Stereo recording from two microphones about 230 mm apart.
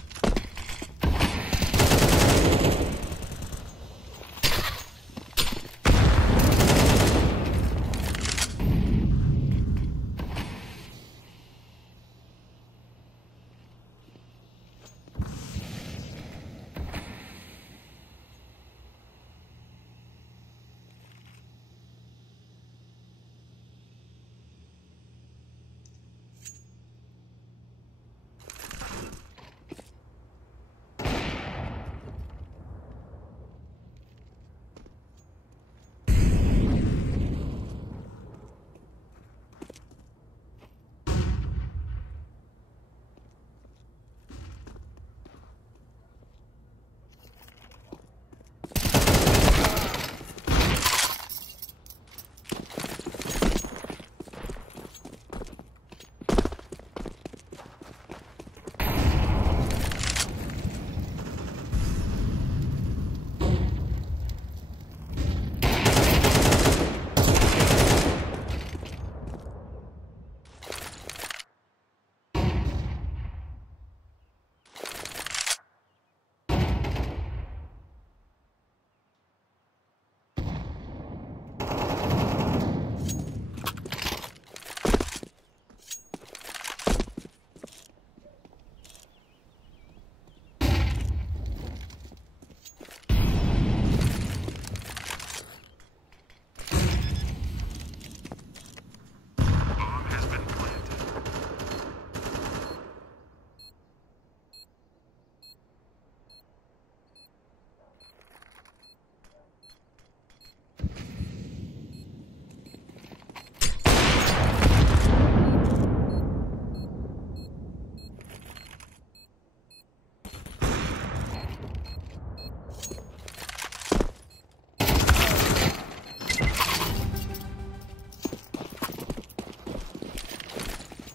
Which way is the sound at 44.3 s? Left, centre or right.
Left.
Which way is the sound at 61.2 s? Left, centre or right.
Right.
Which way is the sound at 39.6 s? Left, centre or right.
Centre.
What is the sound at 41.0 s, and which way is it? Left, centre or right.
Artillery fire, left.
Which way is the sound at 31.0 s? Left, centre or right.
Centre.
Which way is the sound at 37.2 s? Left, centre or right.
Right.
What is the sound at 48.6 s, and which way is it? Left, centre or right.
Fusillade, centre.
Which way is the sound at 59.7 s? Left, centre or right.
Centre.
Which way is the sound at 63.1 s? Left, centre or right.
Right.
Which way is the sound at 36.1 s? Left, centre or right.
Right.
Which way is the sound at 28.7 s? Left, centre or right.
Right.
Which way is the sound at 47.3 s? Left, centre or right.
Centre.